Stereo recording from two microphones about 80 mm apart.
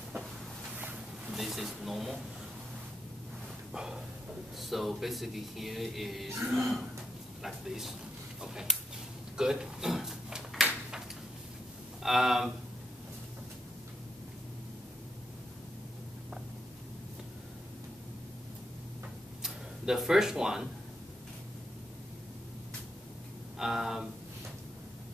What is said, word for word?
This is normal. So basically here is uh, like this. Okay, good. Um, the first one, um,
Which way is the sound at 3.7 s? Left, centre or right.
Centre.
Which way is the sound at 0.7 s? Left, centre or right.
Right.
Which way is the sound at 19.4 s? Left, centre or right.
Centre.